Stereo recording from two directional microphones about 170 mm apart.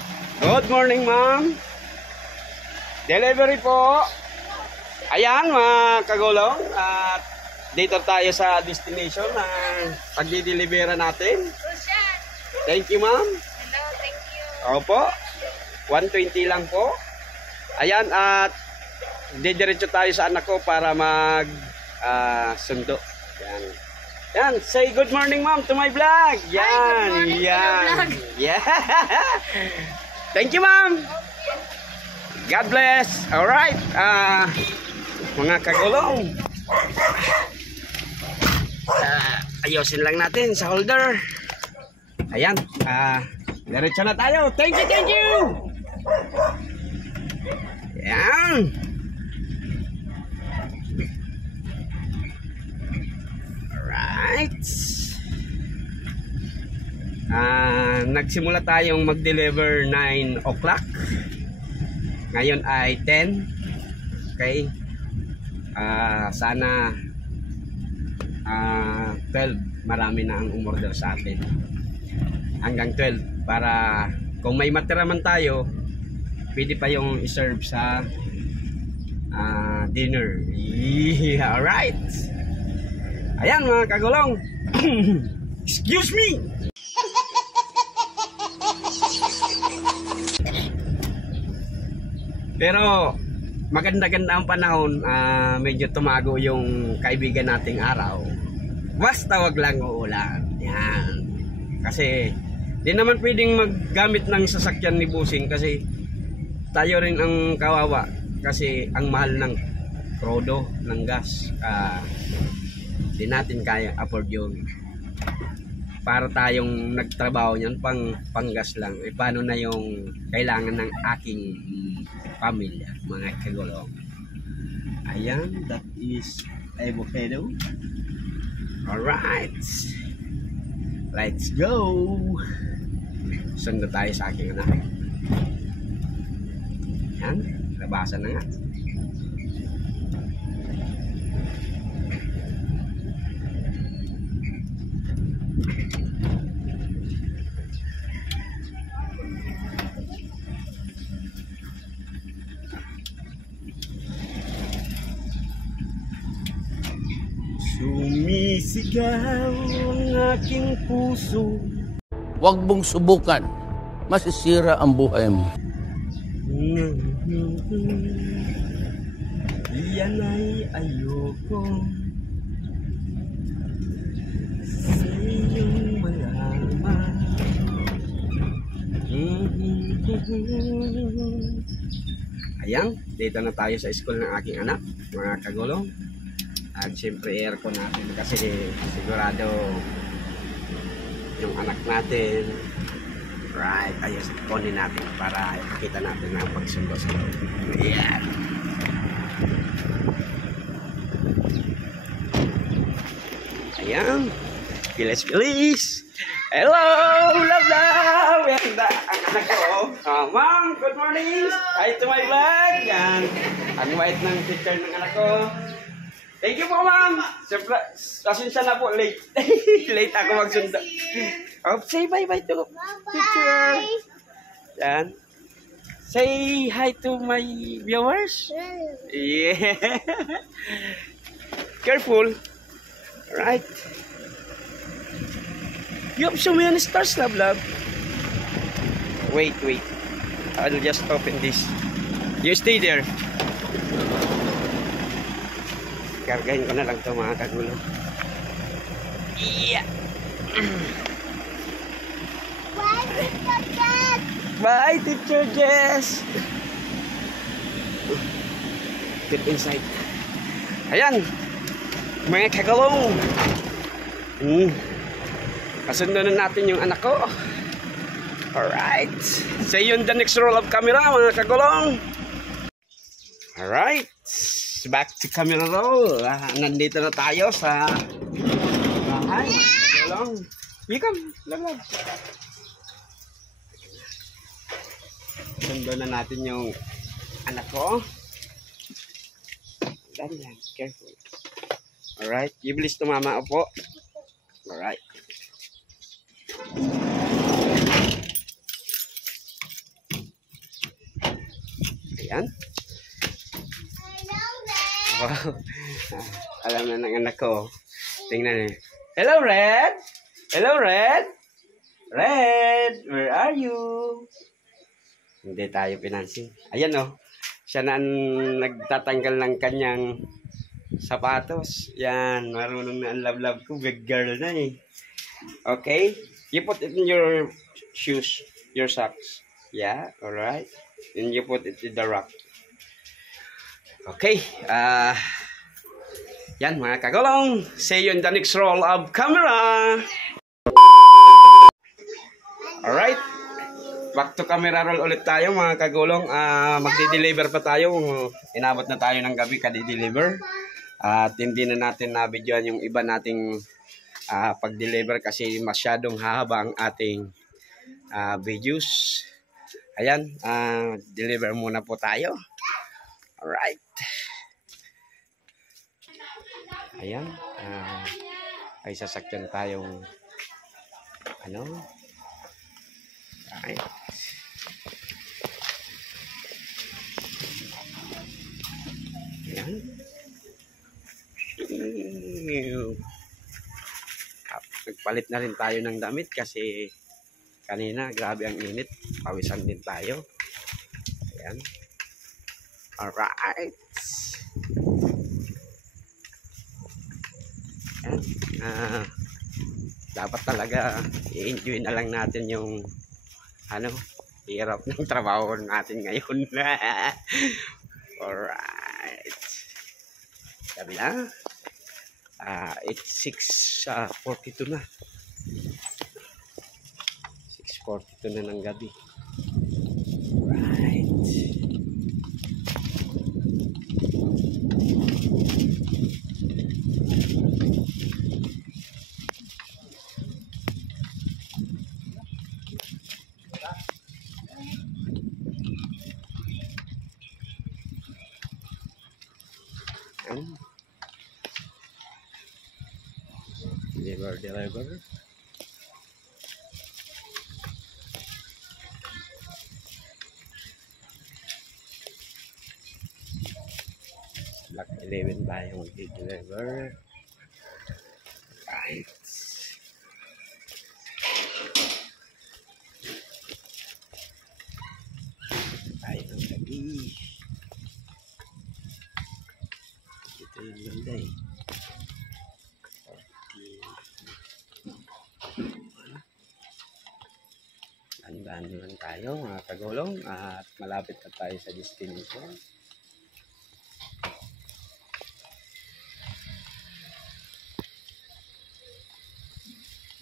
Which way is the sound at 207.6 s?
15° right (ahead or behind).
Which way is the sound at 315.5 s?
10° right (ahead or behind).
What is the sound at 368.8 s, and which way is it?
Speech, centre (ahead or behind).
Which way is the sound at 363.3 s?
Centre (ahead or behind).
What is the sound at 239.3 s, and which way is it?
Speech, centre (ahead or behind).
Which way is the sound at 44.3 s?
55° left (ahead or behind).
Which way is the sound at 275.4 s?
15° left (ahead or behind).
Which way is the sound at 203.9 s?
Centre (ahead or behind).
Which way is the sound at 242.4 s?
5° left (ahead or behind).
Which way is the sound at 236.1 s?
Centre (ahead or behind).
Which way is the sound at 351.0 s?
5° right (ahead or behind).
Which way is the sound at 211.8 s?
25° right (ahead or behind).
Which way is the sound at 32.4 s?
Centre (ahead or behind).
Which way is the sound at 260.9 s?
5° left (ahead or behind).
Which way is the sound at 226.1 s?
5° right (ahead or behind).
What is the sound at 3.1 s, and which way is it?
Speech, 10° left (ahead or behind).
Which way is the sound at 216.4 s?
15° right (ahead or behind).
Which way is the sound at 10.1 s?
5° left (ahead or behind).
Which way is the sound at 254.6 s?
15° right (ahead or behind).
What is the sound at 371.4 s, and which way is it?
Speech, centre (ahead or behind).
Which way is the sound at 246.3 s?
5° right (ahead or behind).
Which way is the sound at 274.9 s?
5° left (ahead or behind).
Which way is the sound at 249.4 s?
Centre (ahead or behind).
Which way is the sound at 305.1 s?
5° left (ahead or behind).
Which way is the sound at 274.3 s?
25° left (ahead or behind).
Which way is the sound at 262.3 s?
Centre (ahead or behind).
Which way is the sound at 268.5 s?
10° left (ahead or behind).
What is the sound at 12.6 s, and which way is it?
Speech, 10° left (ahead or behind).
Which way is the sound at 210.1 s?
15° right (ahead or behind).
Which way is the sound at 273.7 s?
5° left (ahead or behind).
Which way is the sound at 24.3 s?
10° left (ahead or behind).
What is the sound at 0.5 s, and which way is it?
Speech, 5° left (ahead or behind).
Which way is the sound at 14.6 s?
5° left (ahead or behind).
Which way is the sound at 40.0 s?
Centre (ahead or behind).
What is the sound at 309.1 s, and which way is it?
Speech, 5° right (ahead or behind).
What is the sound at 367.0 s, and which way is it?
Speech, 10° left (ahead or behind).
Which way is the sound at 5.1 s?
Centre (ahead or behind).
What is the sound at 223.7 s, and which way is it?
A man's voice, centre (ahead or behind).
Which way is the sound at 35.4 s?
Centre (ahead or behind).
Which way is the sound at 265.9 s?
Centre (ahead or behind).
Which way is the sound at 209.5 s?
10° right (ahead or behind).